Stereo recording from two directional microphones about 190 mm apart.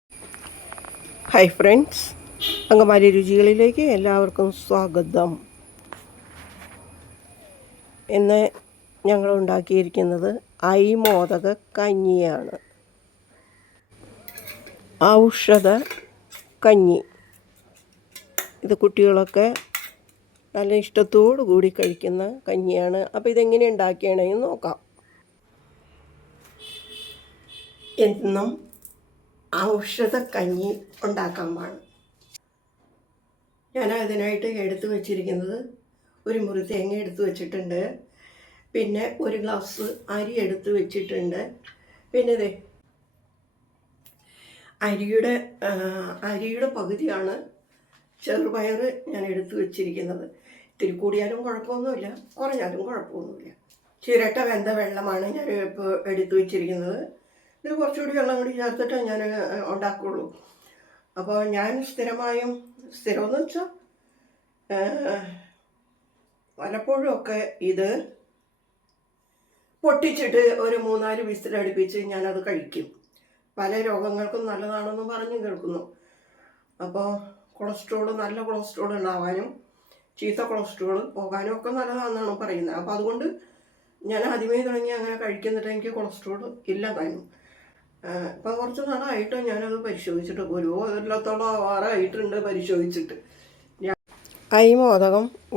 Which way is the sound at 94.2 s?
25° left (ahead or behind).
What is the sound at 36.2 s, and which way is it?
Speech, centre (ahead or behind).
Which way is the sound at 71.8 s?
15° right (ahead or behind).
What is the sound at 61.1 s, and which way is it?
Speech, 10° right (ahead or behind).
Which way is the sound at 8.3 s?
30° left (ahead or behind).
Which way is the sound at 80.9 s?
10° right (ahead or behind).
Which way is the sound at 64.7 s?
10° right (ahead or behind).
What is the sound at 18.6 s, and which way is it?
Speech, 35° left (ahead or behind).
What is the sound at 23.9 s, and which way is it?
Speech, 30° left (ahead or behind).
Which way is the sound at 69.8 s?
10° right (ahead or behind).